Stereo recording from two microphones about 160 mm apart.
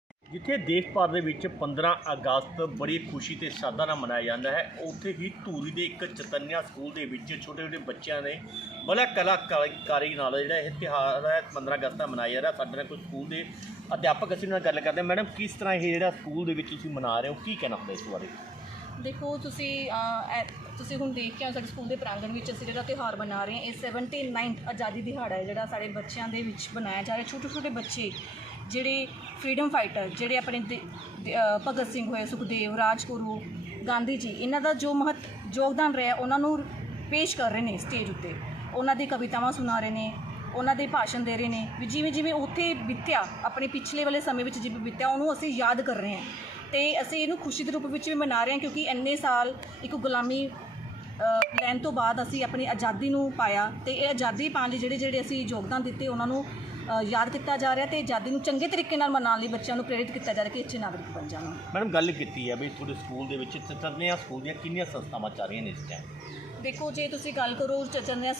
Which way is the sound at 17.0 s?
30° left (ahead or behind).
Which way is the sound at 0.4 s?
30° left (ahead or behind).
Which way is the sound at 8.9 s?
35° left (ahead or behind).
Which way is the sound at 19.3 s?
Centre (ahead or behind).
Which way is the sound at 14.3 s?
Centre (ahead or behind).